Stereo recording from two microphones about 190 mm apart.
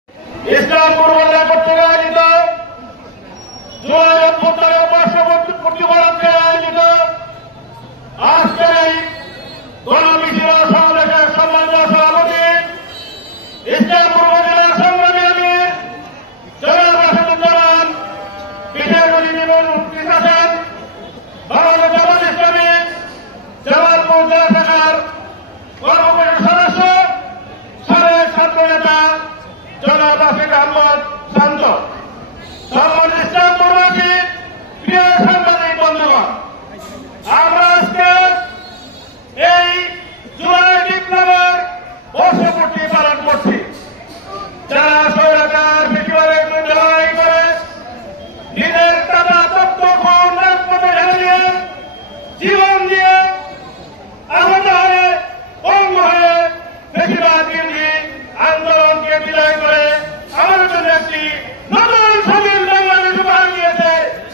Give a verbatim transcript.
ইসলামপুর মহল্লা কর্তৃক আয়োজিত জুলাই অভ্যুত্থানের পার্শ্ববর্তী প্রতিবাদকে আয়োজিত আজকের এই গণমিছিল সমাবেশের সম্মানীয় সভাপতি ইসলামপুর উপজেলার সংগ্রামী আমির জনাব রাশেদুজ্জামান, বিশেষ অতিথি উপস্থিত আছেন বাংলাদেশ জামাত ইসলামী জামালপুর জেলা শাখার কর্মকর্তা সদস্য সাবেক ছাত্র নেতা জনাব রাফিক আহমদ শান্ত, সম্মানিত ইসলামপুরবাসী, প্রিয় সাংবাদিক বন্ধুগণ, আমরা আজকে এই জুলাই বিপ্লবের বর্ষপূর্তি পালন করছি। যারা স্বৈরাচার ফেসিবাদের বিরুদ্ধে লড়াই করে নিজের টাকা তত্ত্ব খুন রাজপথে ঢেলে দিয়ে জীবন দিয়ে আহত হয়ে অঙ্গ হয়ে ফেসিবাদ বিরোধী আন্দোলনকে বিদায় করে আমাদের জন্য একটি নতুন স্বাধীন বাংলাদেশ উপহার দিয়েছে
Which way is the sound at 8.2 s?
45° left (ahead or behind).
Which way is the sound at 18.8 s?
45° left (ahead or behind).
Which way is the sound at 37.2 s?
55° left (ahead or behind).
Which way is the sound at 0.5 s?
45° left (ahead or behind).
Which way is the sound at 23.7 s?
50° left (ahead or behind).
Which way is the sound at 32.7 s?
50° left (ahead or behind).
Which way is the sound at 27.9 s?
45° left (ahead or behind).